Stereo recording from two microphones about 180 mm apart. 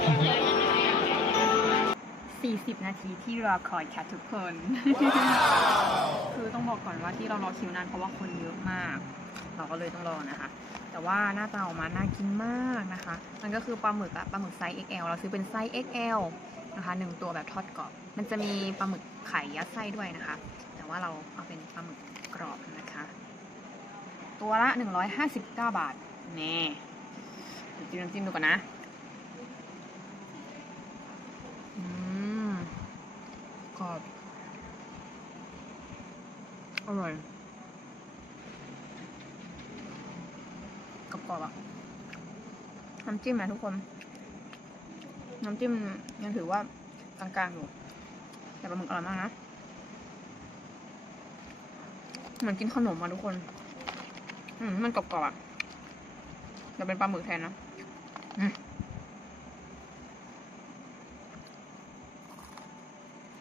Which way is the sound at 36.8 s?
5° right (ahead or behind).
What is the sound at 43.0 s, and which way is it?
Speech, centre (ahead or behind).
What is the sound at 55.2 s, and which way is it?
Vehicle, centre (ahead or behind).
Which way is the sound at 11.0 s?
Centre (ahead or behind).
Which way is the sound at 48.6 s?
Centre (ahead or behind).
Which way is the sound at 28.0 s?
Centre (ahead or behind).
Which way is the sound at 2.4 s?
5° right (ahead or behind).